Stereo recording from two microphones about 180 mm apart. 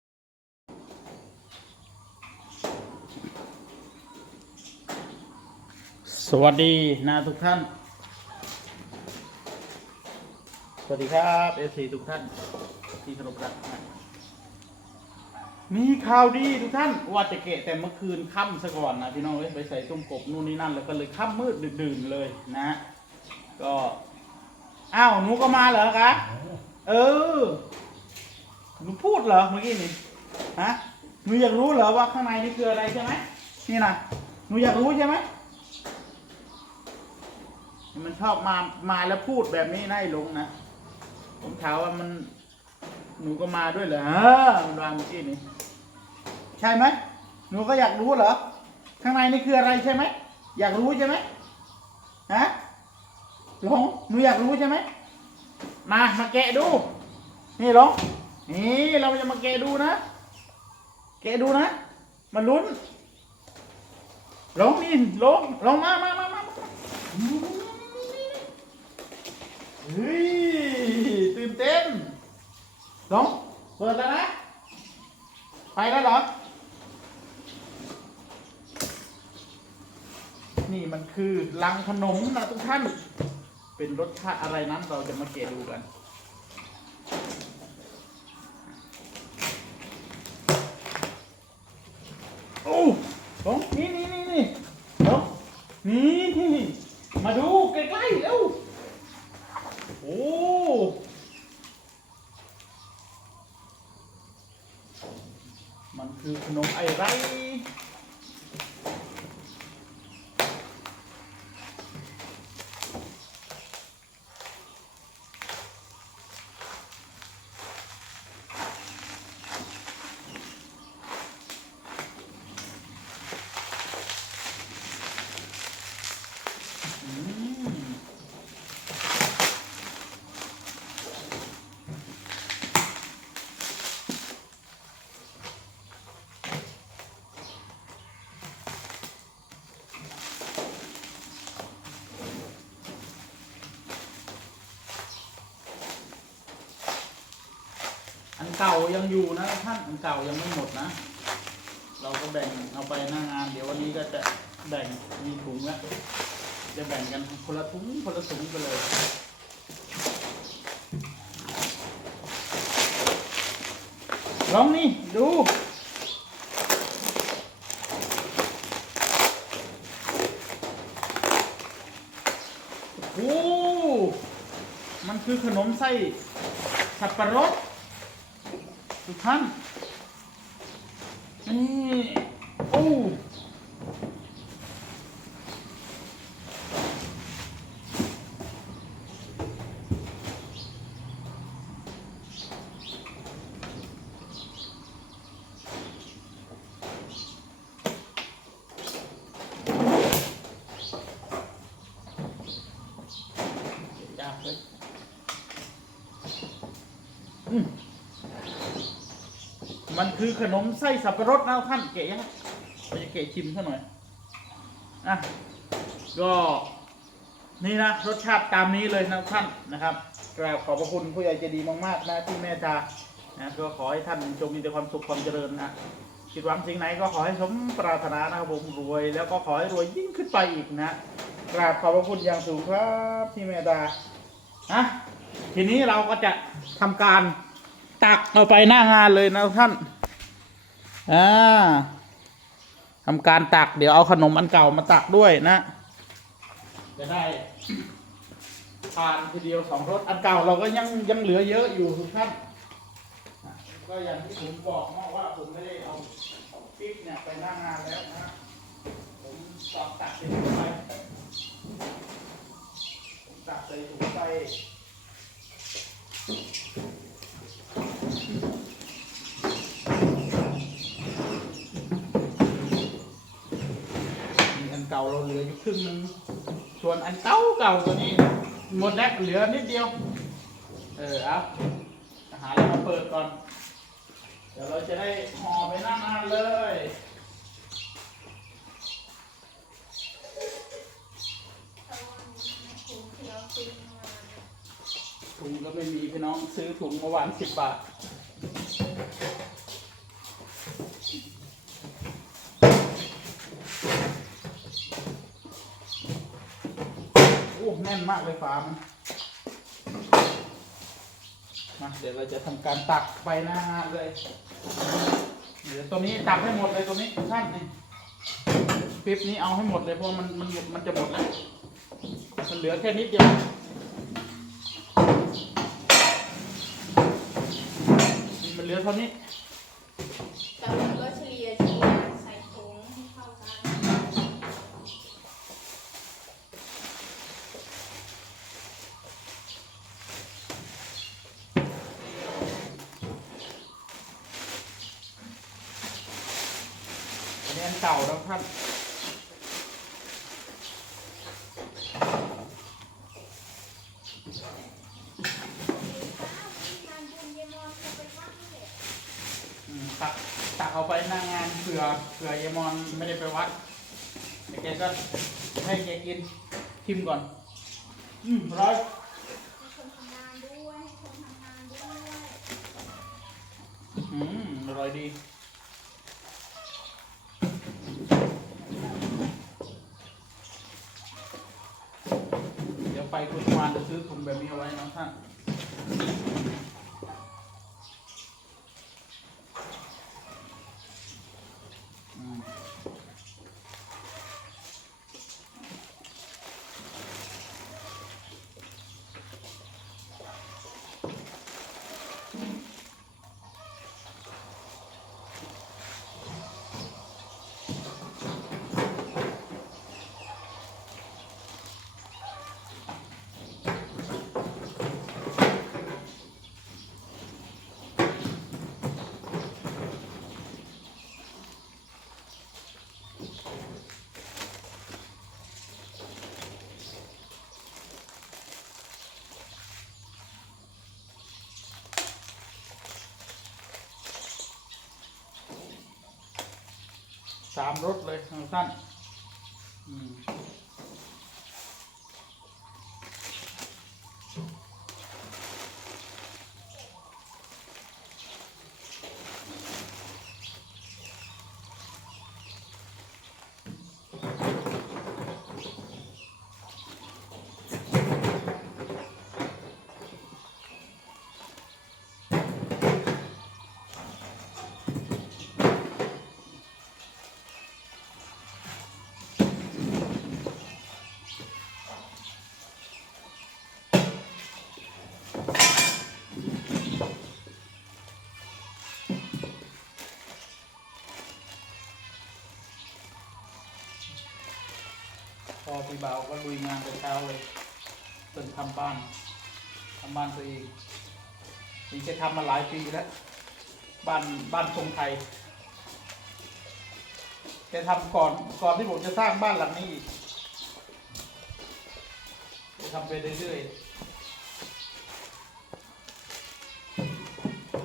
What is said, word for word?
สวัสดีนะทุกท่านสวัสดีครับเอฟซีทุกท่านที่เคารพรักมีข่าวดีทุกท่านว่าจะเกะแต่เมื่อคืนค่ำซะก่อนนะพี่น้องเอ้ยไปใส่ต้มกบนู่นนี่นั่นแล้วก็เลยค่ำมืดดื่นเลยนะก็อ้าวหนูก็มาเหรอคะเออหนูพูดเหรอเมื่อกี้นี่ฮะหนูอยากรู้เหรอว่าข้างในนี่คืออะไรใช่ไหมนี่นะหนูอยากรู้ใช่ไหมมันชอบมามาแล้วพูดแบบนี้น่าหลงนะผมถามว่ามันหนูก็มาด้วยเหรอฮะมันวางเมื่อกี้นี่ใช่ไหมหนูก็อยากรู้เหรอข้างในนี่คืออะไรใช่ไหมอยากรู้ใช่ไหมฮะหลงหนูอยากรู้ใช่ไหมมามาแกะดูนี่หลงนี่เราจะมาแกะดูนะแกะดูนะมาลุ้นหลงนี่หลงหลงมามามามาเฮ้ยตื่นเต้นหลงเปิดแล้วนะไปแล้วเหรอนี่มันคือลังขนมนะทุกท่านเป็นรสชาติอะไรนั้นเราจะมาเกะดูกันโอ้หลงนี่นี่นี่นี่หลงนี่มาดูใกล้ๆเร็วโอ้มันคือขนมไอไรอันเก่ายังอยู่นะท่านอันเก่ายังไม่หมดนะเราก็แบ่งเอาไปหน้างานเดี๋ยววันนี้ก็จะแบ่งมีถุงแล้วจะแบ่งกันคนละถุงคนละถุงไปเลยลองนี่ดูโอ้มันคือขนมไส้สับปะรดทุกท่านนี่โอ้ยากเลยอืมมันคือขนมไส้สับปะรดนะท่านเก๋ยังเราจะเก๋ชิมซะหน่อยอ่ะก็นี่นะรสชาติตามนี้เลยนะท่านนะครับกราบขอบพระคุณผู้ใหญ่ใจดีมากๆนะที่เมตตานะก็ขอให้ท่านจงมีแต่ความสุขความเจริญนะคิดหวังสิ่งไหนก็ขอให้สมปรารถนานะครับผมรวยแล้วก็ขอให้รวยยิ่งขึ้นไปอีกนะกราบขอบพระคุณอย่างสูงครับที่เมตตานะทีนี้เราก็จะทำการตักเอาไปหน้างานเลยนะท่านอ่าทำการตักเดี๋ยวเอาขนมอันเก่ามาตักด้วยนะจะได้ทานทีเดียวสองรสอันเก่าเราก็ยังยังเหลือเยอะอยู่ทุกท่านก็อย่างที่ผมบอกเนาะว่าผมไม่ได้เอาปิ๊กเนี่ยไปหน้างานแล้วนะผมตักตักใส่ถุงไปผมตักใส่ถุงไป อันเก่าเราเหลืออยู่ครึ่งนึงส่วนอันเก่าเก่าตัวนี้หมดแล้วเหลือนิดเดียวเออเอาหาแล้วมาเปิดก่อนเดี๋ยวเราจะได้ห่อไปนานๆเลยถุงก็ไม่มีพี่น้องซื้อถุงเมื่อวานสิบบาทโอ้แน่นมากเลยฝามันมาเดี๋ยวเราจะทำการตักไปหน้าเลยเดี๋ยวตัวนี้ตักให้หมดเลยตัวนี้ท่านนี่ปิ๊บนี้เอาให้หมดเลยเพราะมันมันมันจะหมดแล้วมันเหลือแค่นิดเดียวมันเหลือเท่านี้แต่มันก็เฉลี่ยเฉลี่ยใส่ถุงให้เข้ากันอันนี้อันเก่าแล้วท่านตักตักเอาไปหน้างานเผื่อเผื่อยายมอนไม่ได้ไปวัดแต่แกก็ให้แกกินชิมก่อนอืมร้อยให้คนทำงานด้วยให้คนทำงานด้วยอืมอร่อยดีเดี๋ยวไปคุณวานจะซื้อถุงแบบนี้เอาไว้น้องท่านสามรสเลยทางสั้นอืมพอพี่บ่าวก็ลุยงานแต่เช้าเลยจนทำบ้านทำบ้านตัวเองนี่จะทำมาหลายปีแล้วบ้านบ้านทรงไทยแกทำก่อนก่อนที่ผมจะสร้างบ้านหลังนี้อีกจะทำไปเรื่อย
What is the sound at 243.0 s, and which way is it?
Speech, 15° left (ahead or behind).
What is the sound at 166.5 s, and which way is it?
Crumpling, 5° left (ahead or behind).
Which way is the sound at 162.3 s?
Centre (ahead or behind).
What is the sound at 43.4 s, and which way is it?
Speech, 10° right (ahead or behind).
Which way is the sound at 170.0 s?
5° left (ahead or behind).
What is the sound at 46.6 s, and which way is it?
Speech, 15° right (ahead or behind).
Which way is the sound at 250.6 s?
Centre (ahead or behind).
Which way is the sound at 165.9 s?
5° left (ahead or behind).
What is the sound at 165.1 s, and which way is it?
Speech, centre (ahead or behind).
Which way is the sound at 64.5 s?
10° right (ahead or behind).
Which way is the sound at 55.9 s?
10° right (ahead or behind).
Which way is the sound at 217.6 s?
10° right (ahead or behind).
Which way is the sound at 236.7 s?
15° right (ahead or behind).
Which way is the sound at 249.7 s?
20° left (ahead or behind).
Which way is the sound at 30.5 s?
10° right (ahead or behind).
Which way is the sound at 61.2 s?
15° right (ahead or behind).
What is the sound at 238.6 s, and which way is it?
Speech, 30° right (ahead or behind).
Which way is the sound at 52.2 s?
15° right (ahead or behind).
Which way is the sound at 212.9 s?
5° right (ahead or behind).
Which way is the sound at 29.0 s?
10° right (ahead or behind).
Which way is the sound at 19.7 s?
10° right (ahead or behind).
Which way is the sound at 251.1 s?
25° right (ahead or behind).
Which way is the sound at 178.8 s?
Centre (ahead or behind).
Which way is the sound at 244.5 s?
65° right (ahead or behind).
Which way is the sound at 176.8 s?
10° left (ahead or behind).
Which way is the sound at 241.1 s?
30° left (ahead or behind).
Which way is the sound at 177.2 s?
5° right (ahead or behind).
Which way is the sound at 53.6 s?
20° right (ahead or behind).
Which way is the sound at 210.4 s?
10° right (ahead or behind).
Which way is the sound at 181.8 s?
5° right (ahead or behind).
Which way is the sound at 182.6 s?
Centre (ahead or behind).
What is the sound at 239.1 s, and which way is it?
Speech, 5° left (ahead or behind).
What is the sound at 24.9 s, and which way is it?
Speech, 10° right (ahead or behind).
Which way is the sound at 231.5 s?
10° right (ahead or behind).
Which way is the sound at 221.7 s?
10° right (ahead or behind).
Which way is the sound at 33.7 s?
10° right (ahead or behind).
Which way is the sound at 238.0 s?
55° right (ahead or behind).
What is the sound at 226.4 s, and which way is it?
Speech, 10° right (ahead or behind).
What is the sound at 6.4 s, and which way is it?
Speech, 40° right (ahead or behind).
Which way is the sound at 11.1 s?
10° right (ahead or behind).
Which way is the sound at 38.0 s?
15° right (ahead or behind).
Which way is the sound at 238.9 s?
15° right (ahead or behind).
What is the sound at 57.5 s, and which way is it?
Speech, 10° right (ahead or behind).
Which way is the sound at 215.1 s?
10° right (ahead or behind).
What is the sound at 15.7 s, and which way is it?
Speech, 10° right (ahead or behind).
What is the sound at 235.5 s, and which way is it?
Speech, 5° right (ahead or behind).